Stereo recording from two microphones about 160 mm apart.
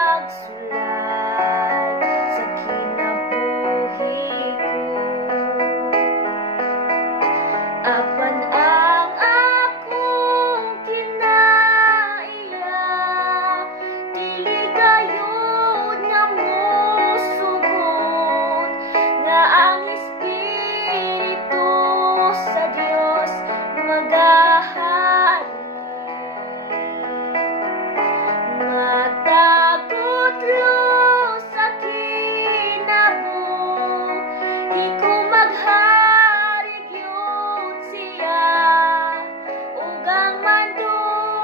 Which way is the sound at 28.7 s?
20° right (ahead or behind).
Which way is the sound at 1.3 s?
20° right (ahead or behind).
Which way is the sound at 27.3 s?
35° left (ahead or behind).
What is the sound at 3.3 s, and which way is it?
Music, 40° left (ahead or behind).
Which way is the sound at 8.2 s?
20° right (ahead or behind).